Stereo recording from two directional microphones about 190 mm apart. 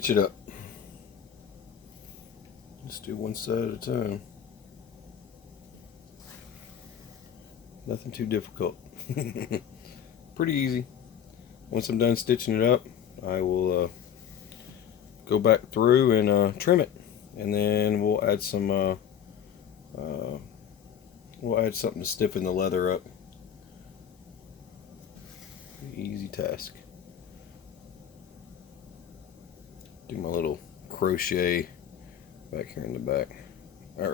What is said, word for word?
Switch it up. Let's do one side at a time. Nothing too difficult. Pretty easy. Once I'm done stitching it up, I will uh, go back through and uh, trim it, and then we'll add some. Uh, uh, we'll add something to stiffen the leather up. Easy task. Do my little crochet back here in the back.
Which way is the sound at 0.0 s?
45° left (ahead or behind).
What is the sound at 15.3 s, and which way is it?
Speech, 60° left (ahead or behind).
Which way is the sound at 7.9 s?
55° left (ahead or behind).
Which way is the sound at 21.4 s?
55° left (ahead or behind).